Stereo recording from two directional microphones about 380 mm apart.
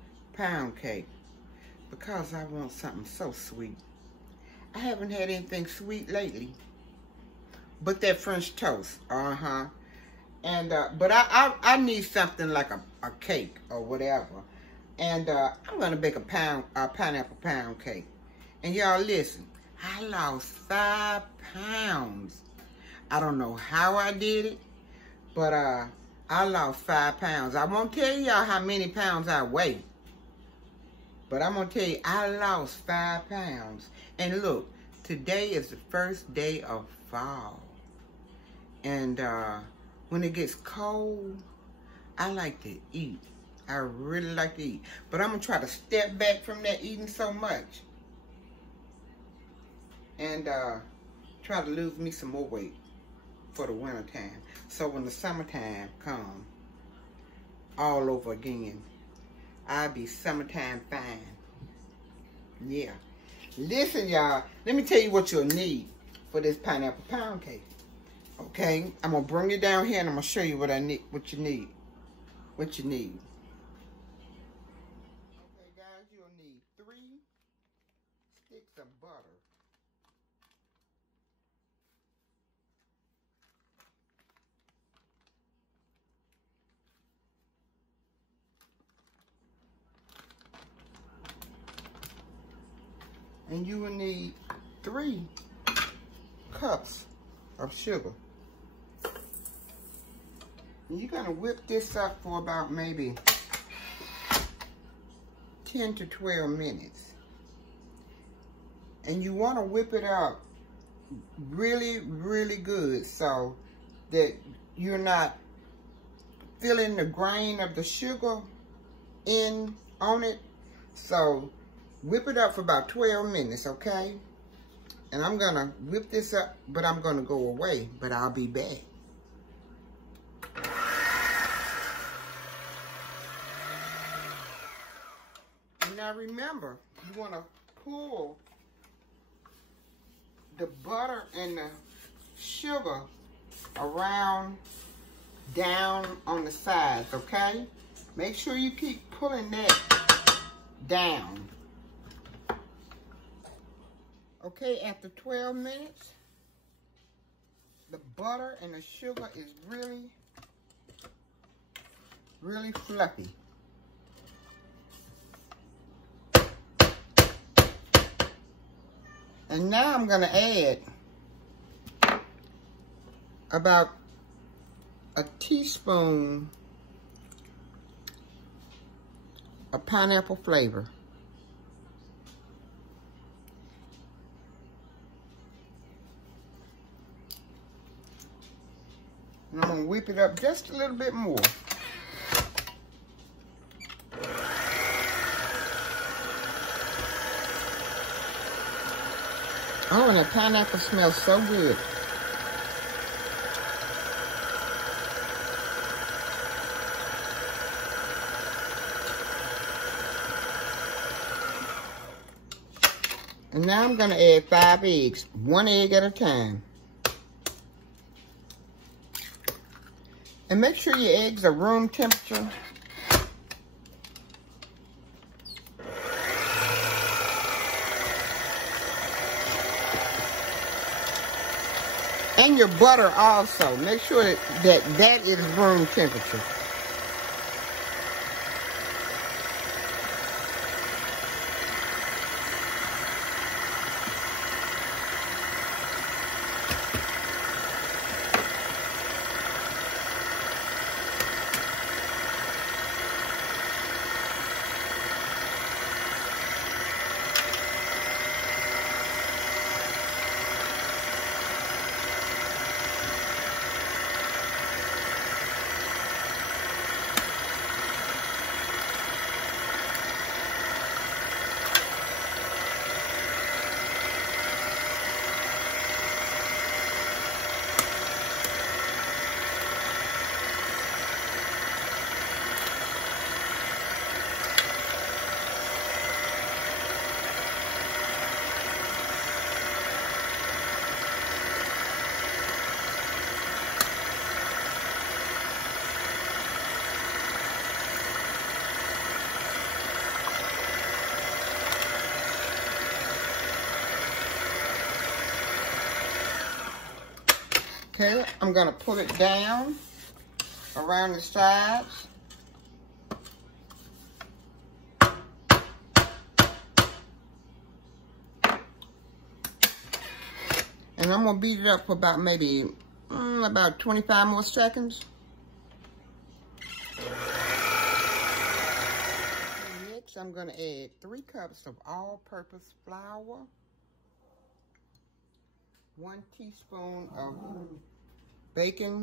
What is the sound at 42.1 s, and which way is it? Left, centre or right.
Speech, centre.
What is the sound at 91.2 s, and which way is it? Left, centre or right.
Typing, centre.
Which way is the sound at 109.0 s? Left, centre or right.
Centre.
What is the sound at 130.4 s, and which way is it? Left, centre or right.
Rub, centre.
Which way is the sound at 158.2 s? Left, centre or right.
Centre.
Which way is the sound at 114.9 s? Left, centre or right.
Centre.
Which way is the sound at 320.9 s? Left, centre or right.
Centre.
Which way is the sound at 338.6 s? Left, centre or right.
Centre.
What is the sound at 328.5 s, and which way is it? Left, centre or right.
Vehicle, centre.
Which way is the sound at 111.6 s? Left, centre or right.
Centre.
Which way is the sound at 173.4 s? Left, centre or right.
Centre.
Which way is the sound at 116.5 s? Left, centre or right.
Centre.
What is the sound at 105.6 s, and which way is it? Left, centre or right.
A man's voice, centre.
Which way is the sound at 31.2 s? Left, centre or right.
Centre.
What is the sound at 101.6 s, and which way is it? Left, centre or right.
A woman's voice, centre.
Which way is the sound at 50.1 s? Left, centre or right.
Centre.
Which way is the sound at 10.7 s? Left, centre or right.
Centre.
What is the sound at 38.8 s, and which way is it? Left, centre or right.
Speech, centre.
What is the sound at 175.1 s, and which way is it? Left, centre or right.
Speech, centre.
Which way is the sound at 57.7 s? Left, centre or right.
Centre.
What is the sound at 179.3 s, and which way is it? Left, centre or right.
A woman's voice, centre.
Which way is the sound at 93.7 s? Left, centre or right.
Centre.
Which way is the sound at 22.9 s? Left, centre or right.
Centre.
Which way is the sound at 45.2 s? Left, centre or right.
Centre.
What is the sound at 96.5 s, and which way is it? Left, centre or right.
A man's voice, centre.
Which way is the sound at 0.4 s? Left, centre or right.
Centre.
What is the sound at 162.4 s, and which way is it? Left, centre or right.
Speech, centre.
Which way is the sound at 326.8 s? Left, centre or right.
Centre.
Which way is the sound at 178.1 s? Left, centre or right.
Centre.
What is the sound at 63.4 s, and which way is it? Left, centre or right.
Speech, centre.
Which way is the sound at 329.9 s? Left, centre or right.
Centre.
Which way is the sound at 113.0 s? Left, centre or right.
Centre.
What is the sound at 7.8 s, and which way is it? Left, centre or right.
Speech, centre.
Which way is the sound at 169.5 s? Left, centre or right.
Centre.